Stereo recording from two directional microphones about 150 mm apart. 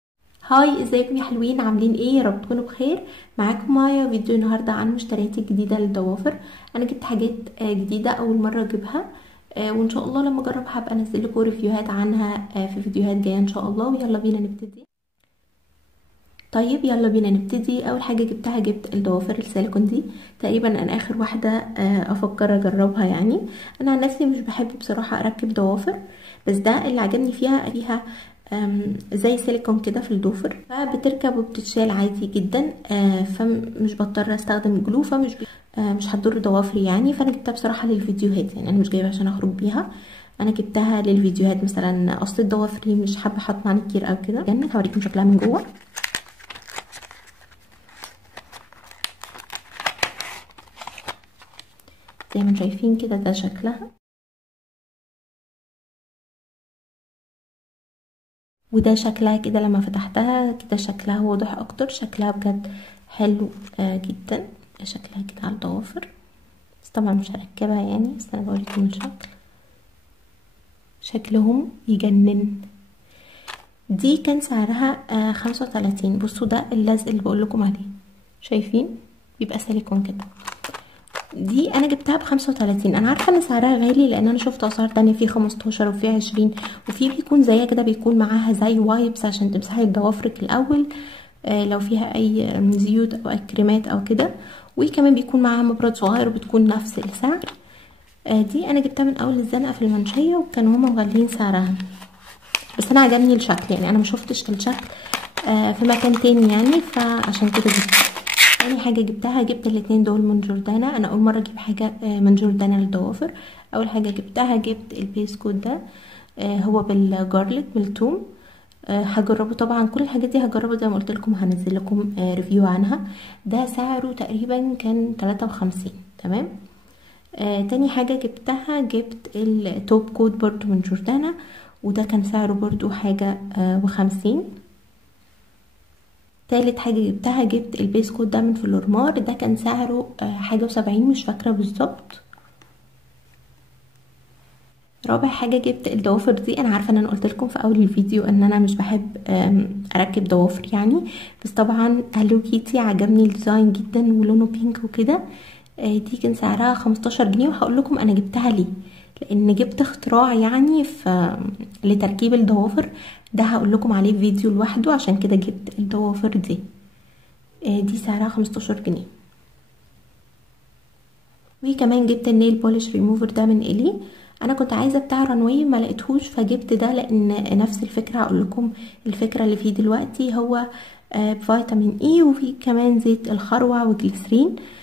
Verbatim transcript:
هاي، ازيكم يا حلوين؟ عاملين ايه؟ يا رب تكونوا بخير. معاكم مايا فيديو النهارده عن مشترياتي الجديده للضوافر. انا جبت حاجات جديده اول مره اجيبها، وان شاء الله لما اجربها هبقى انزل لكم ريفيوهات عنها في فيديوهات جايه ان شاء الله. ويلا بينا نبتدي. طيب يلا بينا نبتدي. اول حاجه جبتها جبت الضوافر السيليكون دي، تقريبا انا اخر واحده افكر اجربها. يعني انا عن نفسي مش بحب بصراحه اركب ضوافر، بس ده اللي عجبني فيها فيها زي سيليكون كده في الضفر، فبتركب وبتتشال عادي جدا، فمش بضطر استخدم جلو، فمش مش هتضر ضوافري يعني. فانا جبتها بصراحه للفيديوهات، يعني انا مش جايبه عشان اخرج بيها، انا جبتها للفيديوهات. مثلا قصه ضوافري مش حابه احط مانيكير او كده. يعني هوريكم شكلها من جوه. زي ما شايفين كده ده شكلها، وده شكلها كده لما فتحتها كده شكلها واضح اكتر. شكلها بجد حلو آه جدا. شكلها كده على الضوافر، بس طبعا مش هركبها يعني، بس انا بوريكم الشكل. شكلهم يجنن. دي كان سعرها آه خمسة وتلاتين. بصوا ده اللزق اللي بقول لكم عليه، شايفين؟ بيبقى سيليكون كده. دي انا جبتها بخمسة وتلاتين. انا عارفه ان سعرها غالي لان انا شفت اسعار تانية، في خمستاشر وفي عشرين، وفي بيكون زيها كده بيكون معاها زي وايبس عشان تمسحي ضوافرك الاول آه لو فيها اي زيوت او اي كريمات او كده، وكمان بيكون معاها مبرد صغير وبتكون نفس السعر. آه دي انا جبتها من اول الزنقه في المنشيه، وكانوا هما مغلين سعرها، بس انا عجبني الشكل يعني. انا ما شفتش الشكل آه في مكان تاني يعني، فعشان كده جبتها. تاني حاجه جبتها جبت الاتنين دول من جوردانا. انا اول مره اجيب حاجه من جوردانا للضوافر. اول حاجه جبتها جبت البيس كود ده، هو بالجارليك بالثوم. هجربه طبعا، كل الحاجات دي هجربه زي ما قلت لكم، هنزل لكم ريفيو عنها. ده سعره تقريبا كان تلاتة وخمسين. تمام. آه تاني حاجه جبتها جبت التوب كود برضو من جوردانا، وده كان سعره برضو حاجه آه وخمسين. تالت حاجة جبتها جبت البيس كود ده من فلورمار. ده كان سعره حاجة وسبعين، مش فاكرة بالظبط. رابع حاجة جبت الضوافر دي. انا عارفة ان انا قلت لكم في اول الفيديو ان انا مش بحب اركب ضوافر يعني، بس طبعا هالو كيتي عجبني الديزاين جدا ولونه بينك وكده. دي كان سعرها خمستاشر جنيه، وهقول لكم انا جبتها ليه. لان جبت اختراع يعني في لتركيب الضوافر، ده هقول لكم عليه فيديو لوحده، عشان كده جبت الضوافر دي. دي سعرها خمستاشر جنيه. وكمان جبت النيل بوليش ريموفر ده من إلي. انا كنت عايزه بتاع رانوي ما لقيتهوش، فجبت ده لان نفس الفكره. هقول لكم الفكره اللي فيه دلوقتي. هو بفيتامين اي، وفي كمان زيت الخروع وجليسرين.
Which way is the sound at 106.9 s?
30° left (ahead or behind).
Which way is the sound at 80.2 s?
10° left (ahead or behind).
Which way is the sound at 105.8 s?
15° left (ahead or behind).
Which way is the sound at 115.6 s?
40° left (ahead or behind).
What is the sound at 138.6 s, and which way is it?
Speech, 35° left (ahead or behind).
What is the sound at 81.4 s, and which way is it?
A woman's voice, 35° left (ahead or behind).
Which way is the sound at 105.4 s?
35° left (ahead or behind).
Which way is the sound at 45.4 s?
15° left (ahead or behind).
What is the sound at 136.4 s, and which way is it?
Speech, 35° left (ahead or behind).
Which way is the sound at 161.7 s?
35° left (ahead or behind).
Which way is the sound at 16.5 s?
35° left (ahead or behind).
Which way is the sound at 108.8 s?
35° left (ahead or behind).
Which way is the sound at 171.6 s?
35° left (ahead or behind).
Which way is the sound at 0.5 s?
30° left (ahead or behind).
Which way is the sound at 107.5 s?
10° left (ahead or behind).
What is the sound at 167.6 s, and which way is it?
Speech, 40° left (ahead or behind).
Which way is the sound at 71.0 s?
45° left (ahead or behind).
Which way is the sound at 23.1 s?
30° left (ahead or behind).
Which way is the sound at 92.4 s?
35° left (ahead or behind).